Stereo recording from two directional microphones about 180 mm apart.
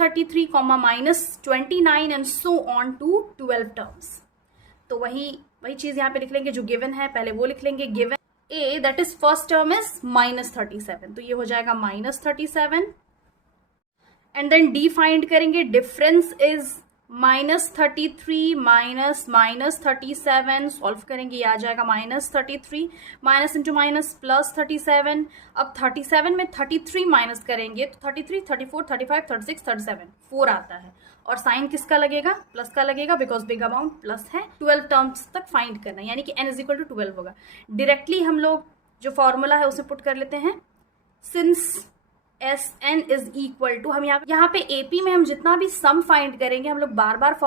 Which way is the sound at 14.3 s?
35° right (ahead or behind).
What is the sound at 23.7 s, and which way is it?
A woman's voice, 40° right (ahead or behind).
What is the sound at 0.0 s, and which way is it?
A woman's voice, 40° right (ahead or behind).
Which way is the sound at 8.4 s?
25° right (ahead or behind).